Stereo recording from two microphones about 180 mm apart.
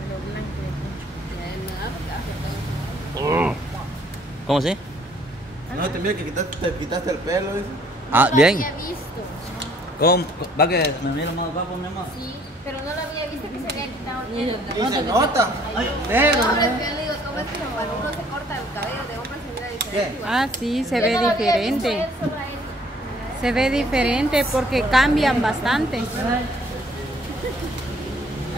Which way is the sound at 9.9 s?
60° left (ahead or behind).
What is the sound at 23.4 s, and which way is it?
A woman's voice, 5° right (ahead or behind).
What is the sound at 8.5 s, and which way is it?
Speech, 50° left (ahead or behind).